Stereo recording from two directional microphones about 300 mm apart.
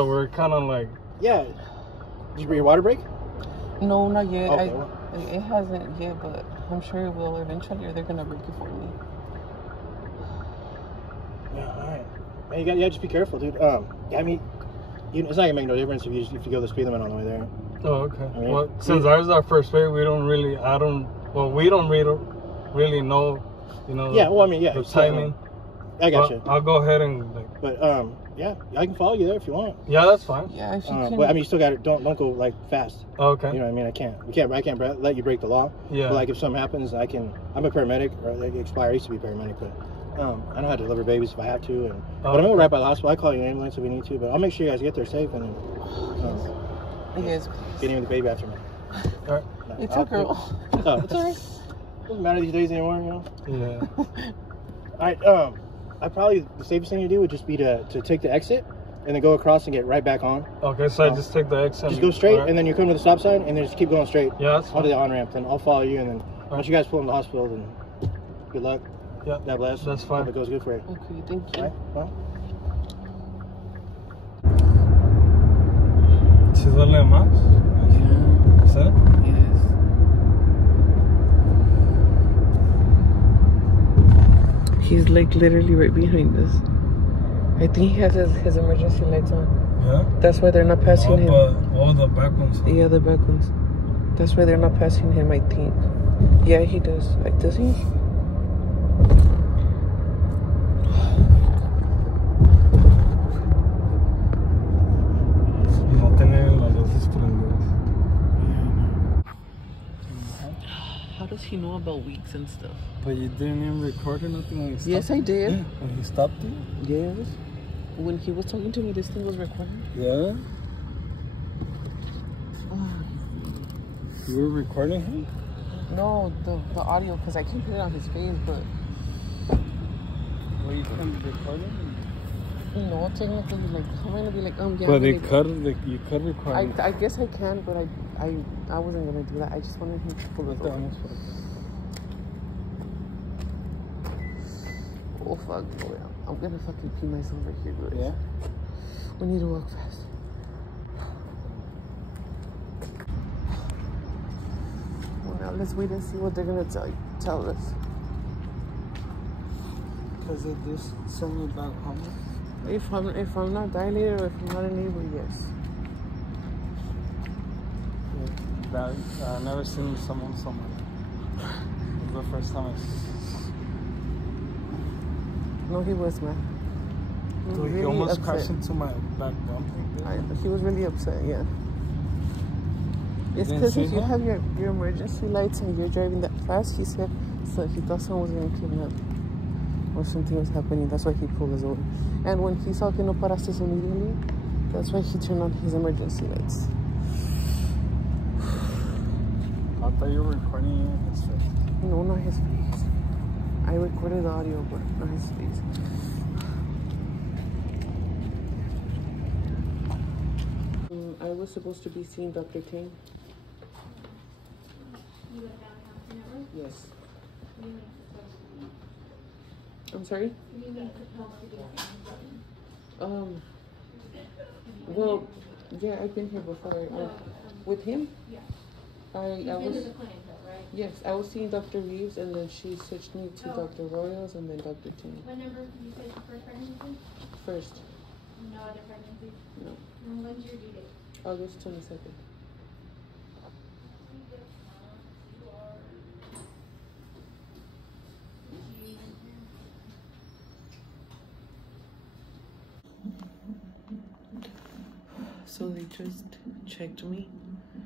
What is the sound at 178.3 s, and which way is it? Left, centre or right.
Speech, centre.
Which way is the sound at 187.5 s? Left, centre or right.
Centre.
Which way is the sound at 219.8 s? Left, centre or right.
Centre.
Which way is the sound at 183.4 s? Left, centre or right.
Left.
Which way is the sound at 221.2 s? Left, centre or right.
Centre.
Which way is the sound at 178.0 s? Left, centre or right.
Centre.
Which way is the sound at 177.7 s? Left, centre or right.
Centre.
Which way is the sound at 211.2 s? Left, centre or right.
Centre.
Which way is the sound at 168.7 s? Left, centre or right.
Centre.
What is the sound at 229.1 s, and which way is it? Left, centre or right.
Speech, centre.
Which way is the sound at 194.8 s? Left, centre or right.
Centre.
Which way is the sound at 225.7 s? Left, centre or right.
Centre.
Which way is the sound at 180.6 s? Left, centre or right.
Centre.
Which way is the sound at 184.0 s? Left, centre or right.
Centre.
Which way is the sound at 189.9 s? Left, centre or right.
Centre.